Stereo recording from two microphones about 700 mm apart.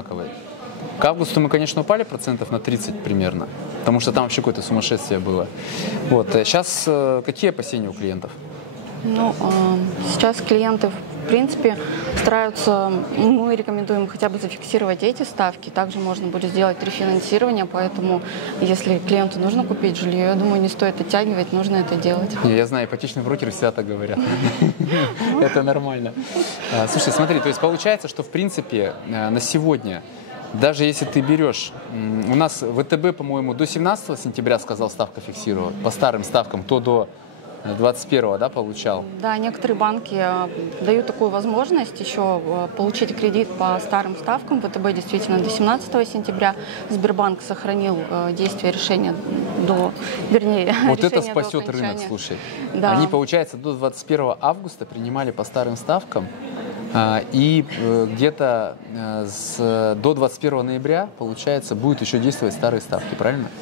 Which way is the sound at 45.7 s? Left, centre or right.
Right.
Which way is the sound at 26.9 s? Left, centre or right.
Left.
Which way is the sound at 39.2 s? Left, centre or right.
Right.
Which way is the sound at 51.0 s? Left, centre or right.
Left.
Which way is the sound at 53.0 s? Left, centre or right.
Left.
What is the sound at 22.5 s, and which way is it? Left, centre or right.
Speech, left.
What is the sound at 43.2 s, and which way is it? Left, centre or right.
A woman's voice, right.